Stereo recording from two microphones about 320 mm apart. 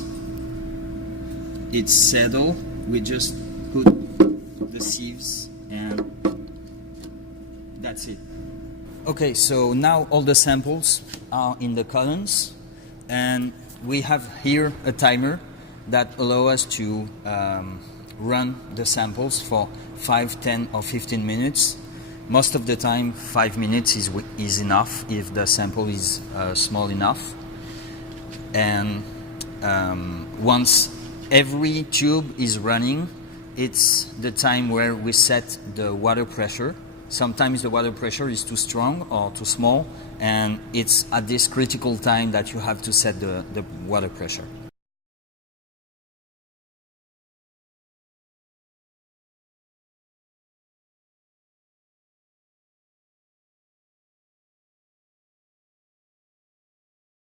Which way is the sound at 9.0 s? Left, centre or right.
Left.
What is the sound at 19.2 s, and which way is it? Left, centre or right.
A man's voice, left.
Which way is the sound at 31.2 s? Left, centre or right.
Left.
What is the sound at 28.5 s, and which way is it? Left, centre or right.
Speech, left.